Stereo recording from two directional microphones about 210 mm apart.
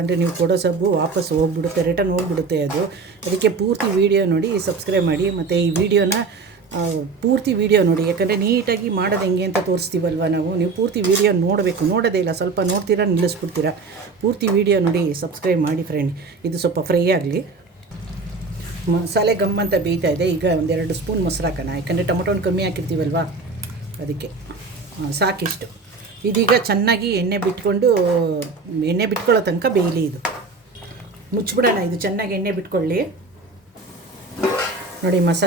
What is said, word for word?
ಅಂದರೆ ನೀವು ಕೊಡೋ ಸಬ್ಬು ವಾಪಸ್ ಹೋಗ್ಬಿಡುತ್ತೆ, ರಿಟರ್ನ್ ಹೋಗ್ಬಿಡುತ್ತೆ ಅದು. ಅದಕ್ಕೆ ಪೂರ್ತಿ ವೀಡಿಯೋ ನೋಡಿ, ಸಬ್ಸ್ಕ್ರೈಬ್ ಮಾಡಿ. ಮತ್ತು ಈ ವಿಡಿಯೋನ ಪೂರ್ತಿ ವೀಡಿಯೋ ನೋಡಿ, ಯಾಕಂದರೆ ನೀಟಾಗಿ ಮಾಡೋದು ಹೆಂಗೆ ಅಂತ ತೋರಿಸ್ತೀವಲ್ವ ನಾವು. ನೀವು ಪೂರ್ತಿ ವೀಡಿಯೋ ನೋಡಬೇಕು, ನೋಡೋದೇ ಇಲ್ಲ, ಸ್ವಲ್ಪ ನೋಡ್ತೀರಾ ನಿಲ್ಲಿಸ್ಬಿಡ್ತೀರಾ. ಪೂರ್ತಿ ವೀಡಿಯೋ ನೋಡಿ, ಸಬ್ಸ್ಕ್ರೈಬ್ ಮಾಡಿ ಫ್ರೆಂಡ್. ಇದು ಸ್ವಲ್ಪ ಫ್ರೈ ಆಗಲಿ. ಮಸಾಲೆ ಗಮ್ ಅಂತ ಬೇಯ್ತಾ ಇದೆ. ಈಗ ಒಂದೆರಡು ಸ್ಪೂನ್ ಮೊಸರು ಹಾಕೋಣ, ಯಾಕಂದರೆ ಟೊಮೊಟೊನ ಕಮ್ಮಿ ಹಾಕಿರ್ತೀವಲ್ವ ಅದಕ್ಕೆ. ಸಾಕಿಷ್ಟು. ಇದೀಗ ಚೆನ್ನಾಗಿ ಎಣ್ಣೆ ಬಿಟ್ಕೊಂಡು ಎಣ್ಣೆ ಬಿಟ್ಕೊಳ್ಳೋ ತನಕ ಬೇಯಲಿ. ಇದು ಮುಚ್ಚಿಬಿಡೋಣ, ಇದು ಚೆನ್ನಾಗಿ ಎಣ್ಣೆ ಬಿಟ್ಕೊಳ್ಳಿ. ನೋಡಿ ಮಸಾಲೆ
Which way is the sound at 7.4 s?
55° right (ahead or behind).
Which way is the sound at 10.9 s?
50° right (ahead or behind).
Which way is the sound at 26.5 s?
50° right (ahead or behind).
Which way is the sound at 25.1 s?
50° right (ahead or behind).